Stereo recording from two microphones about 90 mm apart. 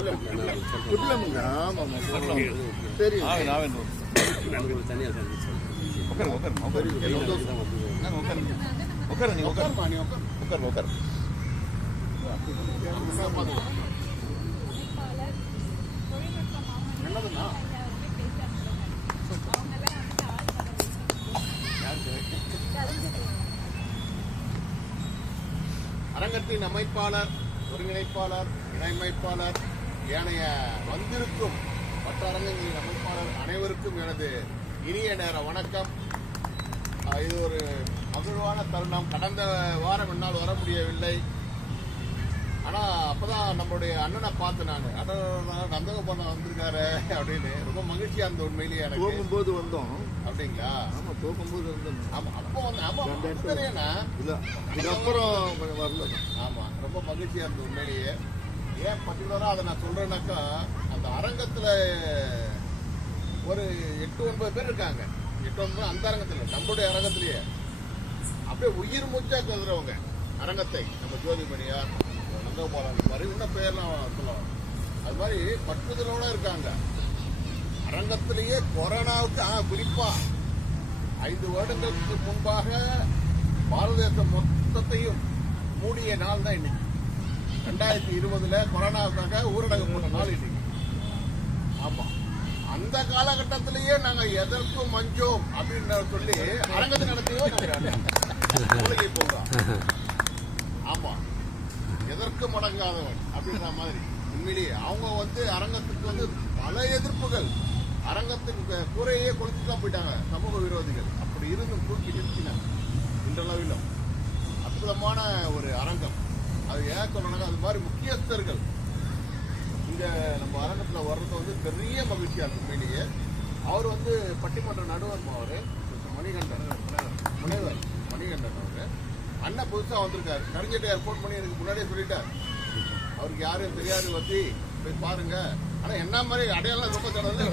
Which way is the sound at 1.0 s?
Centre (ahead or behind).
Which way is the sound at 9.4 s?
40° right (ahead or behind).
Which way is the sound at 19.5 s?
20° left (ahead or behind).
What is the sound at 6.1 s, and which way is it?
Speech, 5° right (ahead or behind).